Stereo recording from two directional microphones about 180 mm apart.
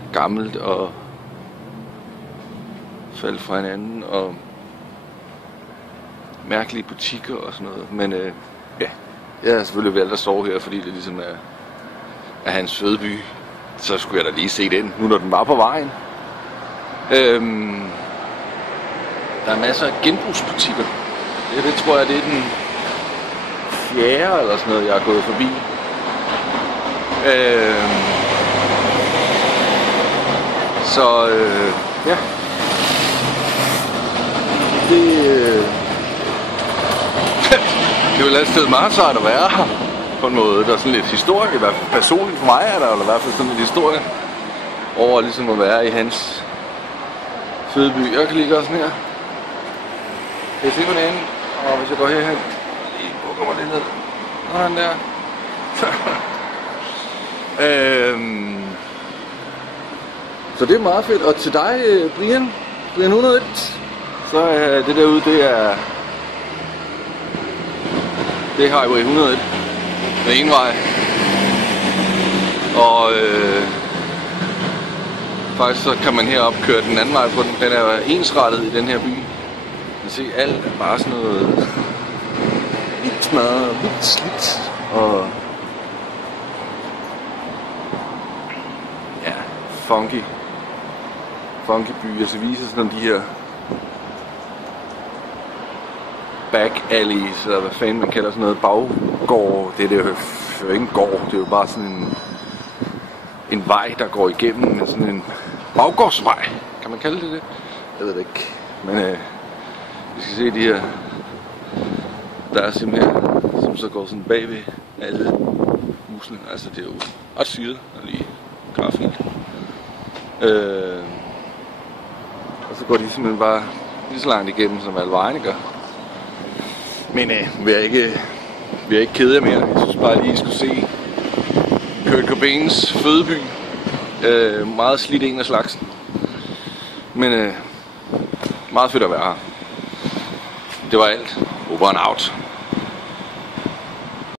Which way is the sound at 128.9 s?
5° right (ahead or behind).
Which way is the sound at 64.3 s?
10° left (ahead or behind).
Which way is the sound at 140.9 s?
5° left (ahead or behind).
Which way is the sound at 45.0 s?
5° right (ahead or behind).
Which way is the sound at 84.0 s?
20° left (ahead or behind).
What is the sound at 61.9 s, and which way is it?
Speech, 20° left (ahead or behind).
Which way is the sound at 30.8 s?
5° left (ahead or behind).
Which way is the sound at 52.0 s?
10° left (ahead or behind).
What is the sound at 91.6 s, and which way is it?
Speech, 15° left (ahead or behind).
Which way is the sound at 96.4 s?
10° left (ahead or behind).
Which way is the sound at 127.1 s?
15° left (ahead or behind).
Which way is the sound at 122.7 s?
10° left (ahead or behind).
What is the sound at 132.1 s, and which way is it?
Speech, 5° left (ahead or behind).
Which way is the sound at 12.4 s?
5° left (ahead or behind).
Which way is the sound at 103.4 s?
10° left (ahead or behind).